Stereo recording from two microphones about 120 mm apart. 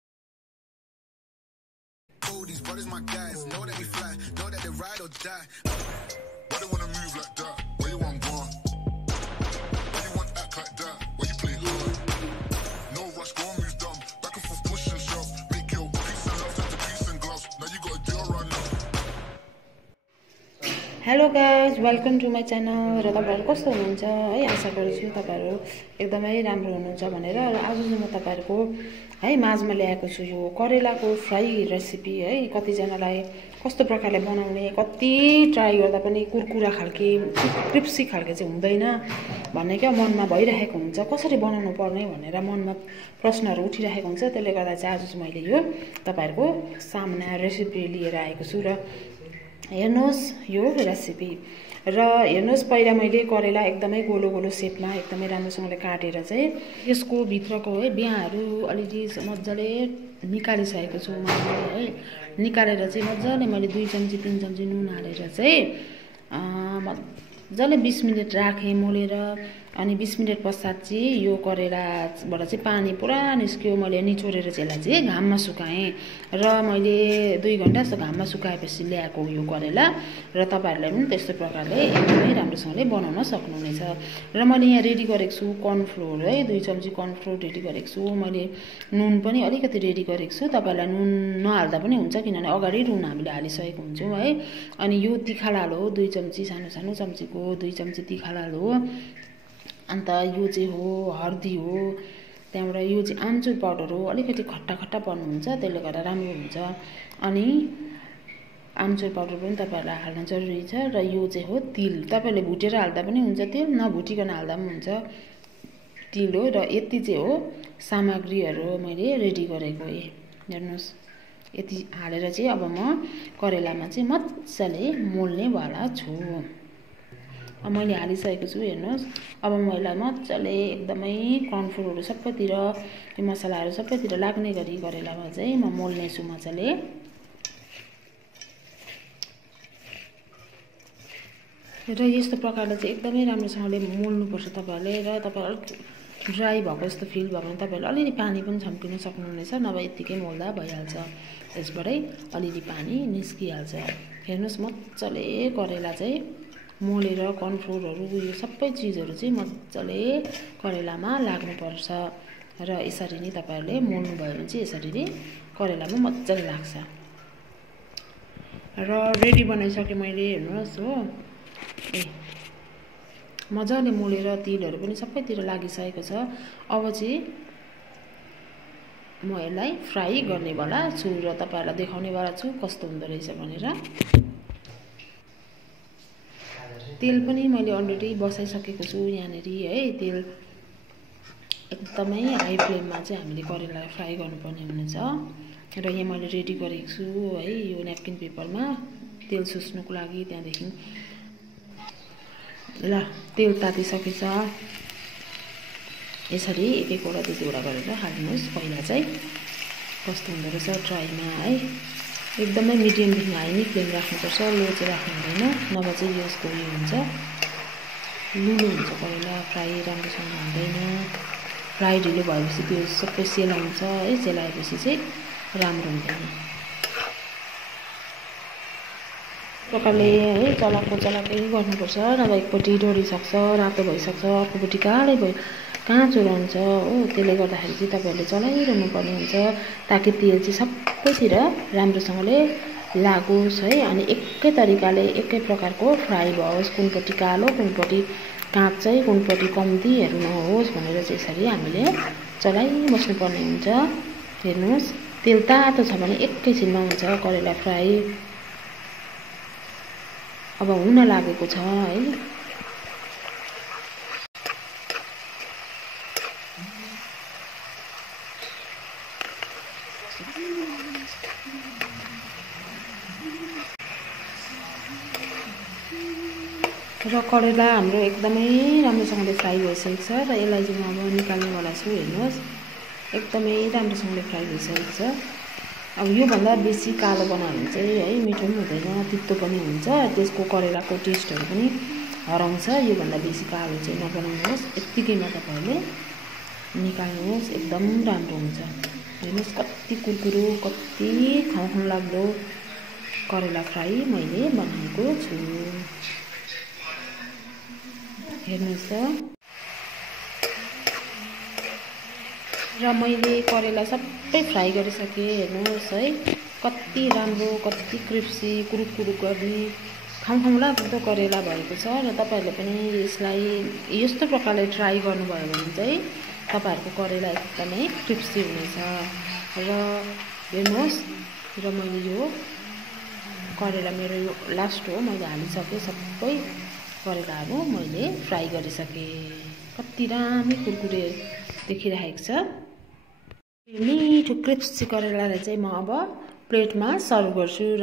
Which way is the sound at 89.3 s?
40° right (ahead or behind).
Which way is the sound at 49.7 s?
50° right (ahead or behind).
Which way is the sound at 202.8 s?
55° right (ahead or behind).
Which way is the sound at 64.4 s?
60° right (ahead or behind).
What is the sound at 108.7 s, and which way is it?
A woman's voice, 45° right (ahead or behind).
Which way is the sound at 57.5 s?
50° right (ahead or behind).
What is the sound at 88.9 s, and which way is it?
Speech, 30° right (ahead or behind).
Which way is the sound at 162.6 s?
55° right (ahead or behind).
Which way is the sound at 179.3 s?
50° right (ahead or behind).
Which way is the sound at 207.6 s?
50° right (ahead or behind).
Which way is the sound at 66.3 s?
50° right (ahead or behind).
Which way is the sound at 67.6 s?
45° right (ahead or behind).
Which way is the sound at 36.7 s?
55° right (ahead or behind).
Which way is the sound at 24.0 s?
45° right (ahead or behind).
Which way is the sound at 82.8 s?
45° right (ahead or behind).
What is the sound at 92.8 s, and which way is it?
A woman's voice, 45° right (ahead or behind).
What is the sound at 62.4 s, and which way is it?
Speech, 45° right (ahead or behind).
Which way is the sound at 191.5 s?
55° right (ahead or behind).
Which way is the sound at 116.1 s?
40° right (ahead or behind).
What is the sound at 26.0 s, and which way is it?
Speech, 50° right (ahead or behind).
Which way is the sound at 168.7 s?
60° right (ahead or behind).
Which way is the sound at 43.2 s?
55° right (ahead or behind).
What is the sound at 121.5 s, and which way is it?
A woman's voice, 45° right (ahead or behind).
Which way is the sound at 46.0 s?
55° right (ahead or behind).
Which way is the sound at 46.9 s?
55° right (ahead or behind).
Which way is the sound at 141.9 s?
55° right (ahead or behind).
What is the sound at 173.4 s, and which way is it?
Speech, 45° right (ahead or behind).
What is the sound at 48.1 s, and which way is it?
A woman's voice, 65° right (ahead or behind).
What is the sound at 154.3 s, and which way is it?
Speech, 50° right (ahead or behind).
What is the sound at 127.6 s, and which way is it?
A woman's voice, 45° right (ahead or behind).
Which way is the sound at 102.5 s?
45° right (ahead or behind).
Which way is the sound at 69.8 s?
50° right (ahead or behind).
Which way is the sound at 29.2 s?
55° right (ahead or behind).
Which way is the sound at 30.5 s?
45° right (ahead or behind).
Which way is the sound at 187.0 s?
50° right (ahead or behind).